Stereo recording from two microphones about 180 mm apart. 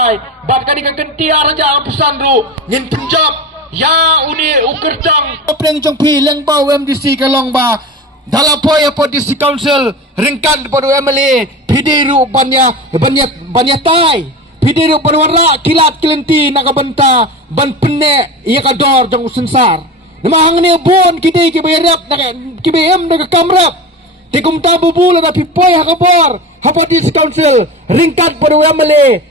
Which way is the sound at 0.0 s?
40° right (ahead or behind).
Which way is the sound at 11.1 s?
40° right (ahead or behind).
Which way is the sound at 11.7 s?
20° right (ahead or behind).